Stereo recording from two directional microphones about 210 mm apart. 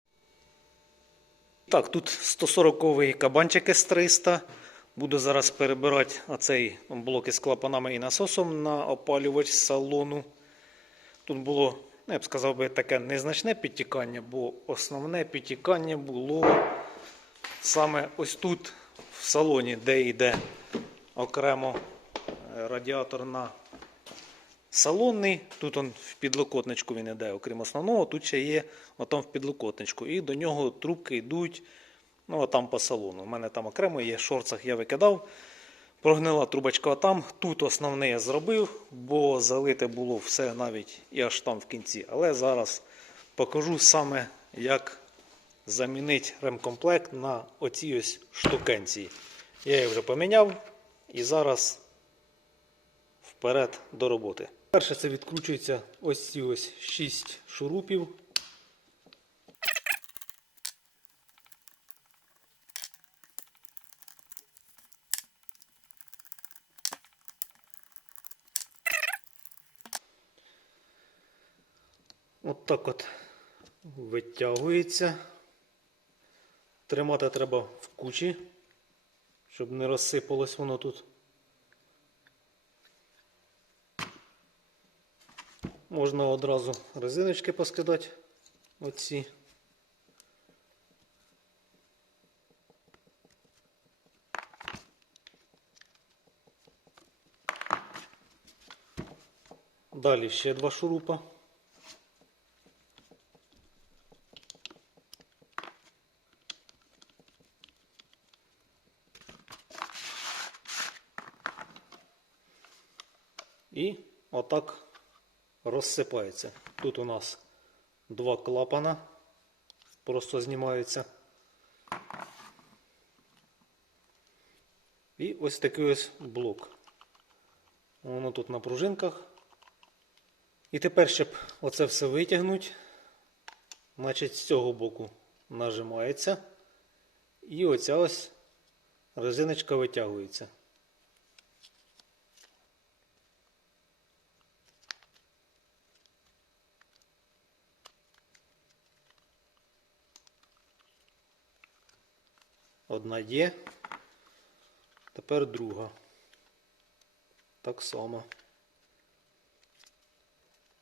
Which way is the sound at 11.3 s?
10° right (ahead or behind).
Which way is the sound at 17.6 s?
Centre (ahead or behind).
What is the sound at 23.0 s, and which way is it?
Speech, 5° left (ahead or behind).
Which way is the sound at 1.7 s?
Centre (ahead or behind).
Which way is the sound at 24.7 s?
5° right (ahead or behind).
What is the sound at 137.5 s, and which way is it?
A man's voice, 35° right (ahead or behind).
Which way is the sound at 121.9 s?
5° left (ahead or behind).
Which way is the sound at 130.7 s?
35° right (ahead or behind).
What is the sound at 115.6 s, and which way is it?
A man's voice, 40° right (ahead or behind).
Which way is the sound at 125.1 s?
40° right (ahead or behind).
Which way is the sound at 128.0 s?
35° right (ahead or behind).